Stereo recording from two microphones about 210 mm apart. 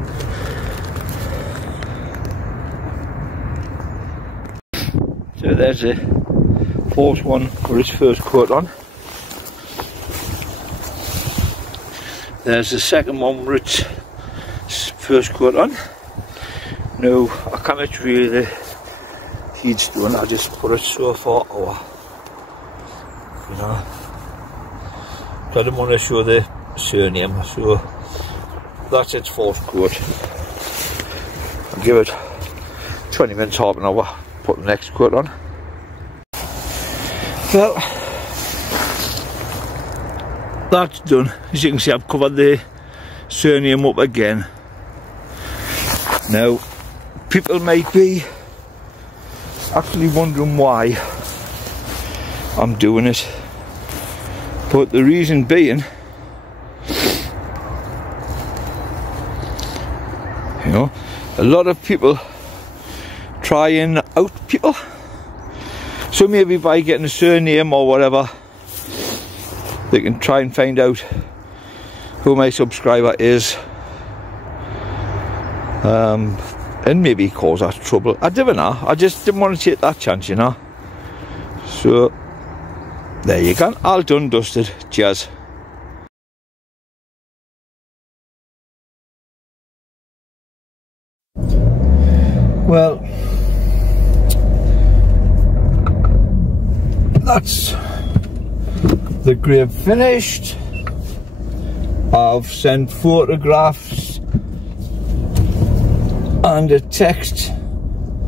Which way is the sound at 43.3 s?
5° right (ahead or behind).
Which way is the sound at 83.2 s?
Centre (ahead or behind).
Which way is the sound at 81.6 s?
5° left (ahead or behind).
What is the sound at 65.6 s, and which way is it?
Speech, centre (ahead or behind).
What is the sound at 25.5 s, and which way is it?
Speech, 25° right (ahead or behind).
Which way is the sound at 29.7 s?
5° right (ahead or behind).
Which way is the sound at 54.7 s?
5° right (ahead or behind).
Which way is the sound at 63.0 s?
Centre (ahead or behind).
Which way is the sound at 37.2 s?
5° right (ahead or behind).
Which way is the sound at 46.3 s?
5° right (ahead or behind).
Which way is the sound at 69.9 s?
5° left (ahead or behind).